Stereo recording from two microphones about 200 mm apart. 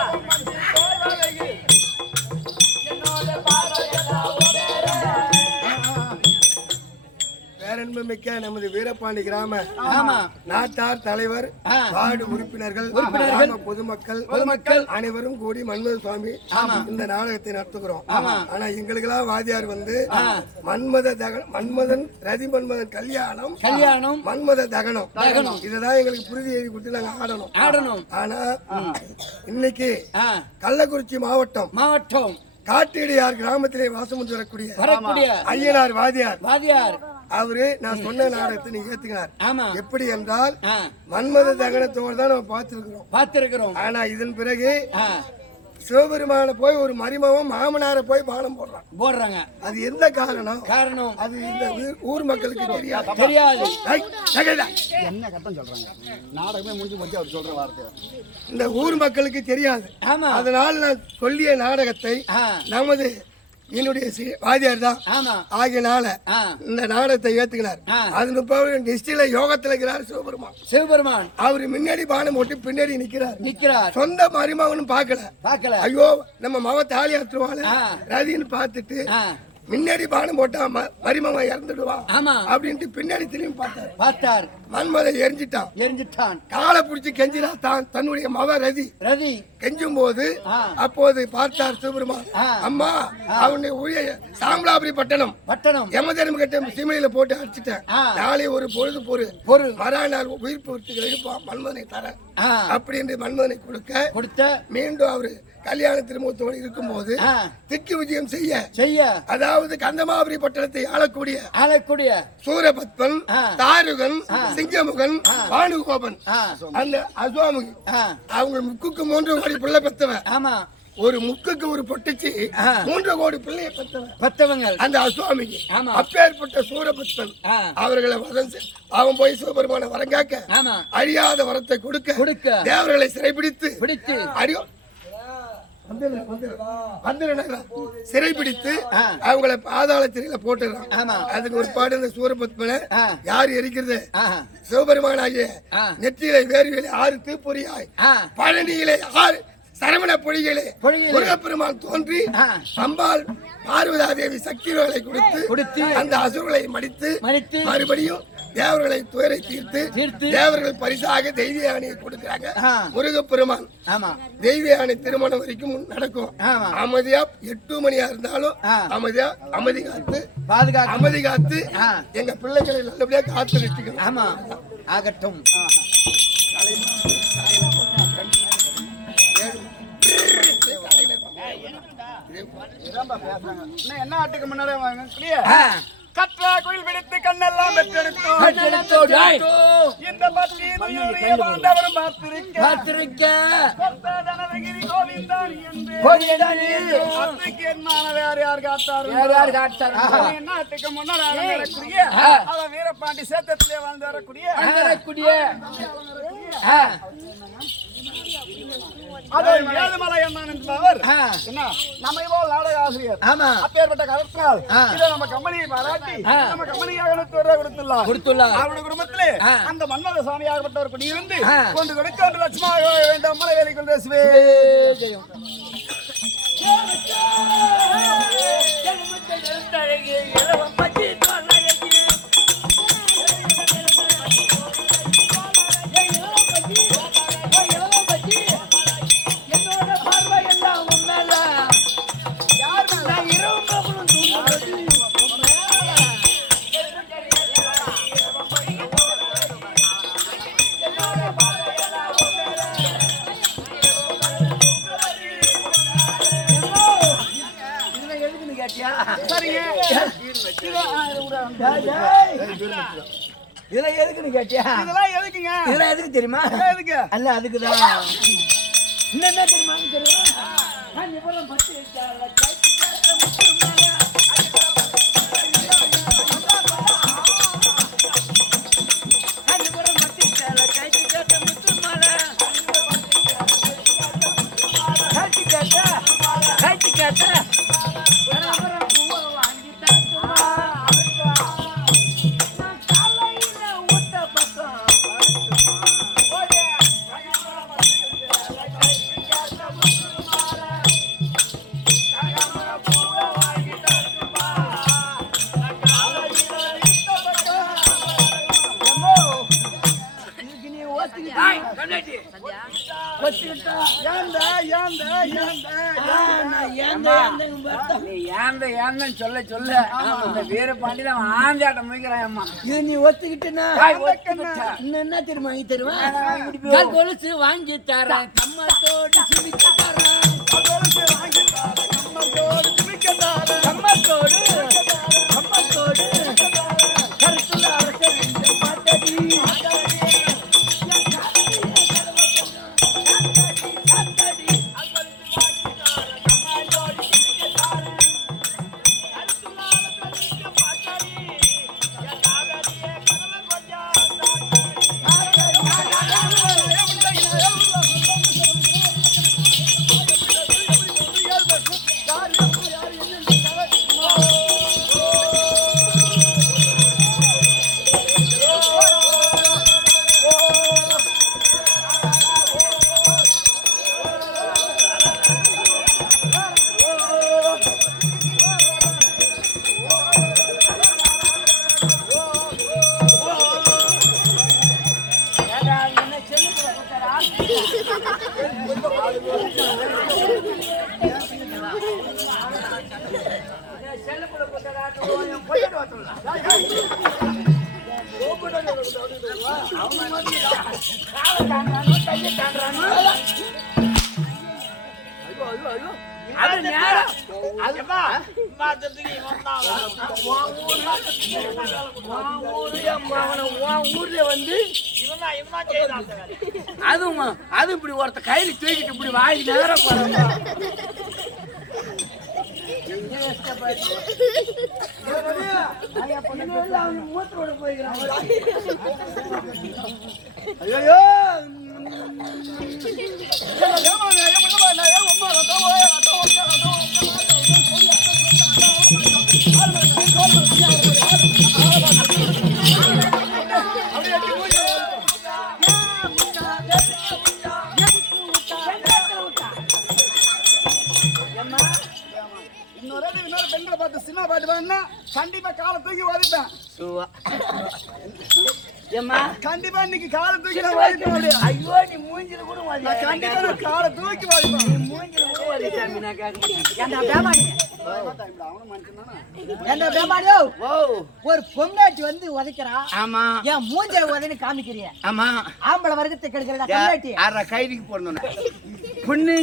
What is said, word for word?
மிக்க நமது வீரபாண்டி கிராம நாட்டார் தலைவர் வார்டு உறுப்பினர்கள் பொதுமக்கள் பொதுமக்கள் அனைவரும் கூடி மன்மத சுவாமி இந்த நாடகத்தை நடத்துகிறோம். ஆனா எங்களுக்கெல்லாம் வாதியார் வந்து மன்மத தகனம் மன்மதன் ரதி மன்மதன் கல்யாணம் கல்யாணம் மன்மத தகனம் இதுதான் எங்களுக்கு புரிதி எழுதி கொடுத்து நாங்க ஆடணும் ஆடணும் ஆனா இன்னைக்கு கள்ளக்குறிச்சி மாவட்டம் மாவட்டம் காட்டேடியார் கிராமத்திலே வாசம் வரக்கூடிய ஐயனார் வாதியார் வாதியார் அவரு நான் சொன்ன நாடகத்தை நீங்க ஏத்துக்கிறார். எப்படி என்றால் மன்மத தகனத்தோடு தான் நம்ம பார்த்திருக்கிறோம் பார்த்திருக்கிறோம் ஆனா இதன் பிறகு சிவபெருமான போய் ஒரு மரிமவம் மாமனார போய் பானம் போடுறாங்க போடுறாங்க அது எந்த காரணம் காரணம் அது இந்த ஊர் மக்களுக்கு தெரியாது தெரியாது என்ன கட்டம் சொல்றாங்க நாடகமே முடிஞ்சு போச்சு அவர் சொல்ற வார்த்தை இந்த ஊர் மக்களுக்கு தெரியாது. அதனால நான் சொல்லிய நாடகத்தை நமது என்னுடைய வாதியார் தான் ஆகியனால இந்த நாடகத்தை ஏத்துக்கிறார். அது நிஷ்டில யோகத்துல இருக்கிறார் சிவபெருமான் சிவபெருமான் அவரு முன்னாடி பானம் போட்டு பின்னாடி நிக்கிறார் நிக்கிறார் சொந்த மருமகனும் பாக்கல பாக்கல ஐயோ நம்ம மவ தாலி அத்துருவாள் ரதின்னு பார்த்துட்டு முன்னாடி பானம் போட்டா மருமகன் இறந்துடுவான் அப்படின்ட்டு பின்னாடி திரும்பி பார்த்தார் பார்த்தார் மன்மதை எரிஞ்சிட்டான் எரிஞ்சிட்டான் காலை பிடிச்சி கெஞ்சினா தான் தன்னுடைய மவ ரதி ரதி கெஞ்சும் போது அப்போது பார்த்தார் சிவபெருமான் அம்மா அவனுடைய ஊழிய சாம்பலாபுரி பட்டணம் பட்டணம் யமதர்ம கட்ட சிமையில போட்டு அடிச்சுட்டேன் நாளை ஒரு பொழுது பொறு பொறு மறுநாள் உயிர் பொறுத்து எழுப்பான் மன்மதனை தர அப்படின்னு மன்மதனை கொடுக்க கொடுத்த மீண்டும் அவரு கல்யாண திருமுகத்தோடு இருக்கும் போது திக்கு விஜயம் செய்ய செய்ய அதாவது கந்தமாபுரி பட்டணத்தை ஆளக்கூடிய ஆளக்கூடிய சூரபத்மன் தாருகன் சிங்கமுகன் பானுகோபன் அந்த அஸ்வாமுகி அவங்க முக்குக்கு மூன்று கோடி பிள்ளை பெற்றவன் ஆமா ஒரு முக்குக்கு ஒரு பொட்டிச்சு மூன்று கோடி பிள்ளைய பெற்றவங்க அந்த அஸ்வாமிக்கு அப்பேற்பட்ட சூரபத்மன் அவர்களை அவன் போய் சிவபெருமான வரங்காக்க அழியாத வரத்தை கொடுக்க கொடுக்க தேவர்களை சிறைபிடித்து பிடித்து அடியோ சிறைபிடித்து அவங்களை பாதாள சிறையில போட்டுறான். அதுக்கு ஒரு பாடு இந்த சூரபத்மனை யாரு எரிக்கிறது சிவபெருமானாகிய நெற்றியிலே வேர்விலே ஆறு தீப்பொறியாய் பழனியிலே ஆறு சரவண பொழிகளே முருகப்பெருமான் தோன்றி அம்பாள் பார்வதா தேவி சக்திகளை கொடுத்து அந்த அசுரங்களை மடித்து மறுபடியும் தேவர்களை துயரை தீர்த்து தேவர்கள் பரிசாக தெய்வ யானையை கொடுக்கிறாங்க. முருகப்பெருமான் தெய்வ யானை திருமணம் வரைக்கும் நடக்கும். அமைதியா எட்டு மணியா இருந்தாலும் அமைதியா அமைதி காத்து அமைதி காத்து எங்க பிள்ளைகளை நல்லபடியா காத்து நிறுத்திக்கணும். ஆகட்டும். என்ன ஆட்டுக்கு முன்னாடி கற்ற குயில் பிடித்து கண்ணெல்லாம் பெற்றெடுத்தோம் இந்த பற்றி வாழ்ந்தவரும் பார்த்திருக்க நாட்டுக்கு முன்னாடி வீரபாண்டி சேத்திலே வாழ்ந்து வரக்கூடிய ஏழுமலை என்பவர் நம்மை போல் நாடக ஆசிரியர் அப்பேற்பட்ட கருத்தினால் இதை நம்ம கம்பெனியை பாராட்டி நம்ம கம்பெனியாக கொடுத்துள்ளார் கொடுத்துள்ளார் அவருடைய குடும்பத்திலே அந்த மன்மத சுவாமியாகப்பட்டவர் குடியிருந்து கொண்டு கொடுக்க ஒன்று லட்சமாக வேண்டாம் மலை வேலை கொண்டு ஜெயம் இதுல எதுக்குன்னு கேட்டியா? சரிங்க. இதெல்லாம் எதுக்குன்னு கேட்டியா? இதெல்லாம் எதுக்குங்க? இதெல்லாம் எதுக்கு தெரியுமா? எதுக்கு? அல்ல அதுக்குதான். என்ன தெரியுமா? தெரியுமா? நான் இவரெல்லாம் பத்து சொல்ல சொல்ல வீரபாண்டி ஆந்தாட்டம் முடிக்கிறான். இது நீ ஒத்துக்கிட்டா என்ன தெரியுமா? தெரியுமா? கொலுசு வாங்கி தரேன் கம்மத்தோடு சுமிக்க தரேன். கம்மத்தோடு சுமிக்க தரேன். கம்மத்தோடு கம்மத்தோடு கருத்துல அரசு பாட்டடி அதுவும் அது இப்படி ஒருத்த கையில தூக்கிட்டு இப்படி வாங்கி நேரம் போறாங்க. மூத்தோட போய்க்கிறான். ஐயோ சினிமா பாட்டு வேணா கண்டிப்பா காலை தூக்கி ஓதிப்பேன். கண்டிப்பா இன்னைக்கு காலை தூக்கி ஓதிப்பேன். ஐயோ நீ மூஞ்சில கூட கண்டிப்பா காலை தூக்கி ஓதிப்பேன். நீ மூஞ்சில கூட ஓதிட்டாமி நான் கேட்க பேமாடி ஒரு பொண்டாட்டி வந்து உதைக்கிறா. ஆமா ஏன் மூஞ்சில உதவி காமிக்கிறிய? ஆமா ஆம்பளை வர்க்கத்தை கெடுக்கிறதா பொண்டாட்டி கைதிக்கு போடணும் பொண்ணு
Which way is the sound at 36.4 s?
25° left (ahead or behind).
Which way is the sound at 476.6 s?
5° right (ahead or behind).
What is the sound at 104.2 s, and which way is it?
Speech, 25° left (ahead or behind).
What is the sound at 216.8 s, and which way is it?
A man's voice, 15° left (ahead or behind).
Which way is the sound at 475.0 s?
5° right (ahead or behind).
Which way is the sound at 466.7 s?
10° right (ahead or behind).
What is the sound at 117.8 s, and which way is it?
Speech, 25° left (ahead or behind).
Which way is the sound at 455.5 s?
20° left (ahead or behind).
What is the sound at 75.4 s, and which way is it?
Speech, 25° left (ahead or behind).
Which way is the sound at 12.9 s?
25° left (ahead or behind).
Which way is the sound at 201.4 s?
5° left (ahead or behind).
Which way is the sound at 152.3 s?
20° left (ahead or behind).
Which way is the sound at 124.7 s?
Centre (ahead or behind).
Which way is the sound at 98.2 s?
Centre (ahead or behind).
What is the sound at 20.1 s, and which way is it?
Speech, 25° left (ahead or behind).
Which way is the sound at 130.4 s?
25° left (ahead or behind).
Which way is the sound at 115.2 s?
20° left (ahead or behind).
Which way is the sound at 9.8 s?
25° left (ahead or behind).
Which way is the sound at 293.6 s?
10° left (ahead or behind).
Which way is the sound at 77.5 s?
25° left (ahead or behind).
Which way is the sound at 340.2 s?
5° left (ahead or behind).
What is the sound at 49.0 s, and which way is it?
A man's voice, 25° left (ahead or behind).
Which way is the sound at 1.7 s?
Centre (ahead or behind).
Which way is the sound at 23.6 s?
25° left (ahead or behind).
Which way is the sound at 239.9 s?
20° left (ahead or behind).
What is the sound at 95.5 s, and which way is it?
Speech, 25° left (ahead or behind).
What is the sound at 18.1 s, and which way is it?
Speech, 25° left (ahead or behind).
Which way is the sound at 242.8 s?
15° right (ahead or behind).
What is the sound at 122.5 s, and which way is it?
Speech, 20° left (ahead or behind).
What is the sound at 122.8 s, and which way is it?
A man's voice, 5° right (ahead or behind).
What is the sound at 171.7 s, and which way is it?
A man's voice, 20° left (ahead or behind).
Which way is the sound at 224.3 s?
25° left (ahead or behind).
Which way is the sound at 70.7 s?
25° left (ahead or behind).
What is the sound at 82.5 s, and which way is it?
A man's voice, 5° left (ahead or behind).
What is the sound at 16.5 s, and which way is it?
Speech, 25° left (ahead or behind).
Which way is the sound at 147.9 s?
25° left (ahead or behind).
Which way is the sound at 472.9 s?
5° right (ahead or behind).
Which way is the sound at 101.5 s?
Centre (ahead or behind).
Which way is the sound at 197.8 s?
20° left (ahead or behind).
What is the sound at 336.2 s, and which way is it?
Music, 5° left (ahead or behind).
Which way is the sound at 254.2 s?
Centre (ahead or behind).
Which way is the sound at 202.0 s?
10° right (ahead or behind).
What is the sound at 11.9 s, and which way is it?
A man's voice, 10° left (ahead or behind).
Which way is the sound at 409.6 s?
15° left (ahead or behind).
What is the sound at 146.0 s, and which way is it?
A man's voice, centre (ahead or behind).